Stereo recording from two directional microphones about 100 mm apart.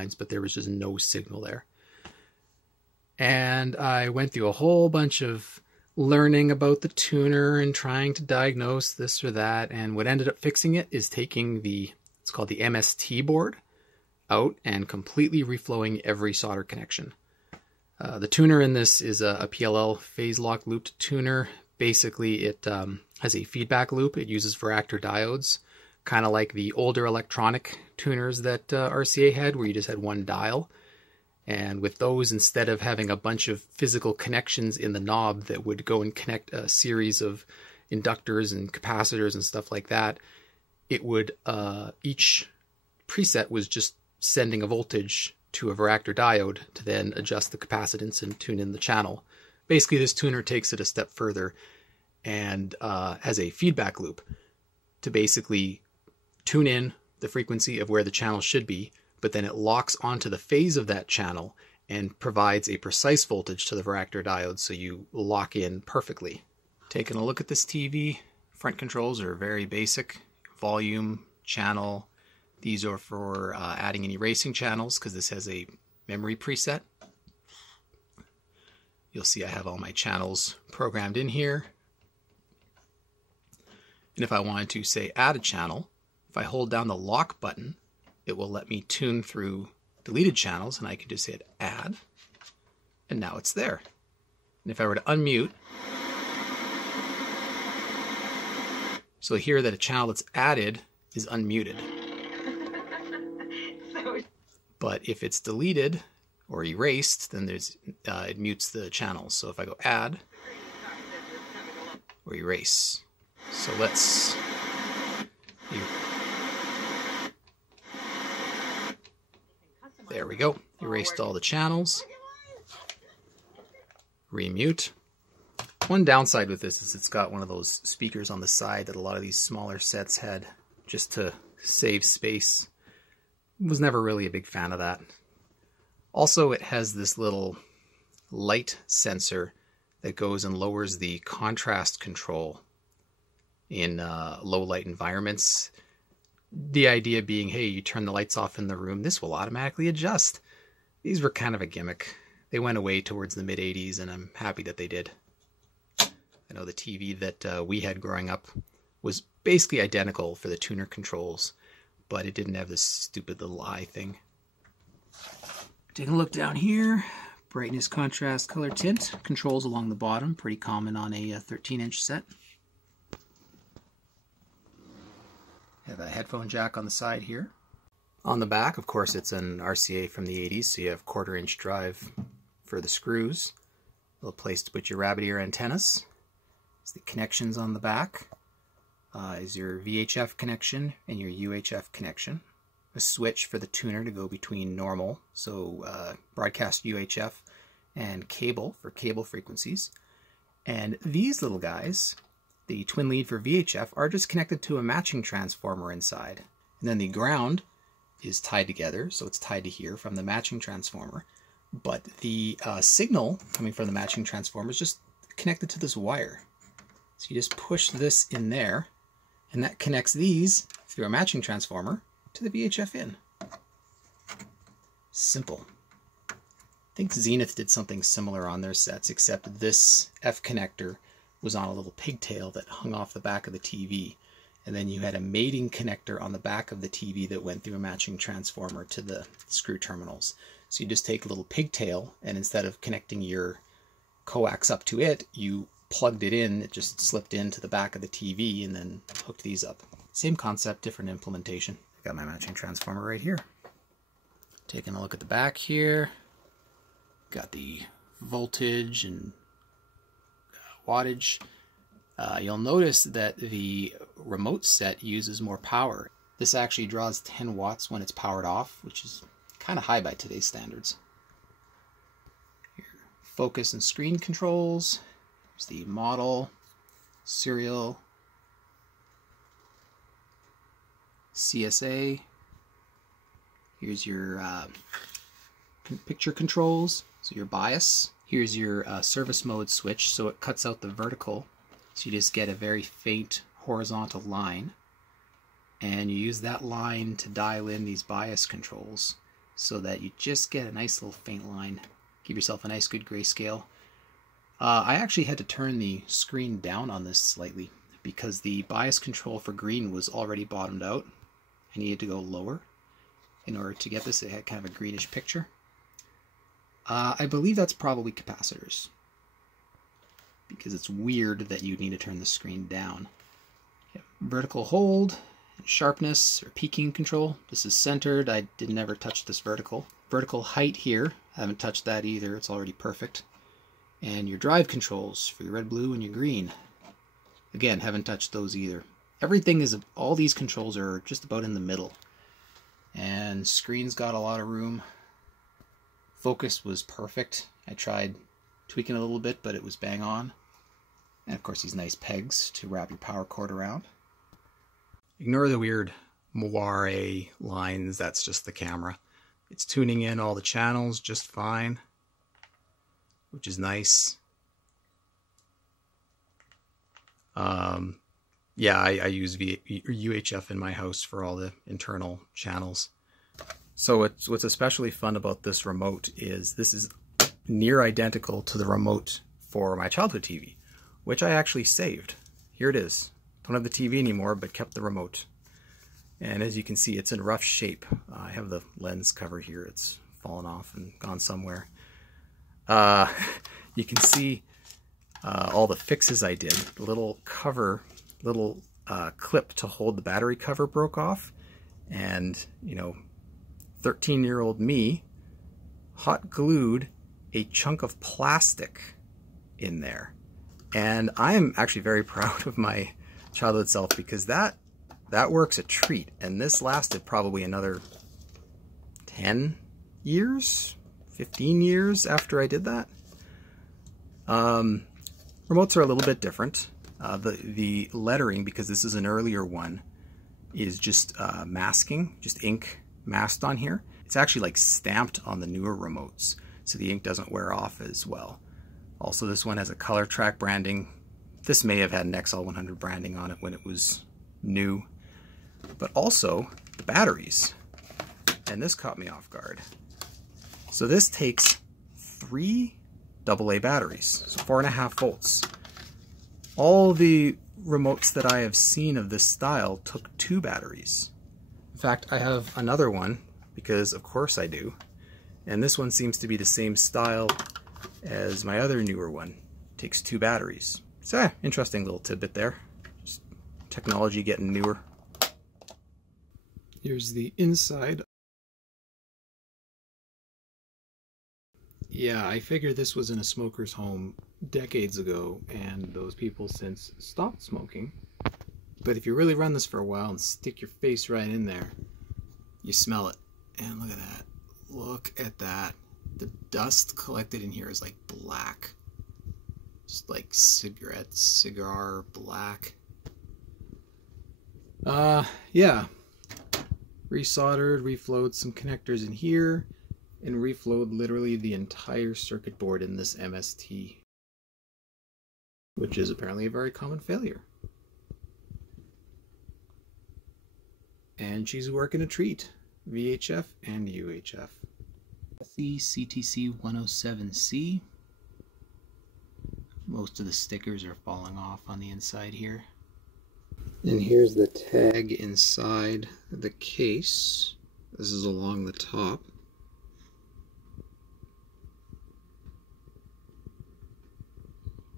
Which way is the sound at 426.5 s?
20° right (ahead or behind).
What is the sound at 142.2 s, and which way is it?
Speech, centre (ahead or behind).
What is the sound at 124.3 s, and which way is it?
Speech, centre (ahead or behind).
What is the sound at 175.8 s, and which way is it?
Speech, 30° right (ahead or behind).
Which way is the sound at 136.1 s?
5° right (ahead or behind).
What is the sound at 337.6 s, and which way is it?
Speech, 30° right (ahead or behind).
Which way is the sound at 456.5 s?
20° right (ahead or behind).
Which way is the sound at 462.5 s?
30° right (ahead or behind).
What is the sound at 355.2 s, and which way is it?
Speech, 5° right (ahead or behind).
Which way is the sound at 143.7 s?
5° right (ahead or behind).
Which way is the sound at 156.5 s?
5° right (ahead or behind).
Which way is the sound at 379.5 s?
20° right (ahead or behind).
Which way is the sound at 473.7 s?
20° right (ahead or behind).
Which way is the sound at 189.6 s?
25° right (ahead or behind).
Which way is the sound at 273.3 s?
25° right (ahead or behind).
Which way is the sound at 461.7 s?
50° right (ahead or behind).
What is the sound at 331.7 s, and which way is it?
Speech, 30° right (ahead or behind).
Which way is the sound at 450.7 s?
25° right (ahead or behind).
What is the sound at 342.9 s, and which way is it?
Speech, 30° right (ahead or behind).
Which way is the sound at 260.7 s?
55° right (ahead or behind).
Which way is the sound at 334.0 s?
35° right (ahead or behind).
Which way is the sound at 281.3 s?
25° right (ahead or behind).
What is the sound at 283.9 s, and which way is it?
Speech, 20° right (ahead or behind).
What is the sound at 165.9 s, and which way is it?
Speech, 10° left (ahead or behind).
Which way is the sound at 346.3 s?
25° right (ahead or behind).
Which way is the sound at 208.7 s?
15° right (ahead or behind).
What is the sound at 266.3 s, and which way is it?
Speech, 35° right (ahead or behind).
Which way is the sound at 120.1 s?
Centre (ahead or behind).